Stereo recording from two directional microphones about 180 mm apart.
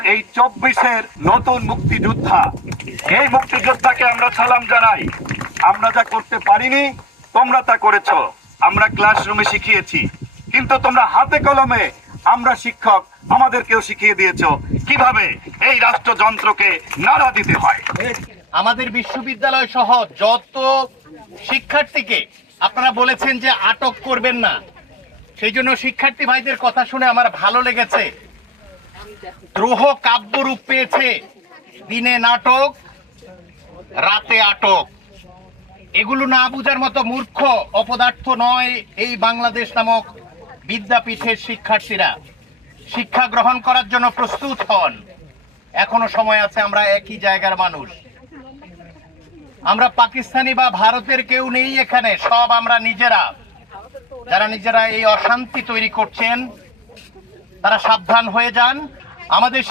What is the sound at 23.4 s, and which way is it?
Speech, 15° right (ahead or behind).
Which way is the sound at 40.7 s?
15° right (ahead or behind).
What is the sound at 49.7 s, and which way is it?
Speech, 25° right (ahead or behind).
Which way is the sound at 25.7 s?
10° right (ahead or behind).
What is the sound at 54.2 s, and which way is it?
A man's voice, 10° right (ahead or behind).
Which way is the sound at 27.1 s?
10° right (ahead or behind).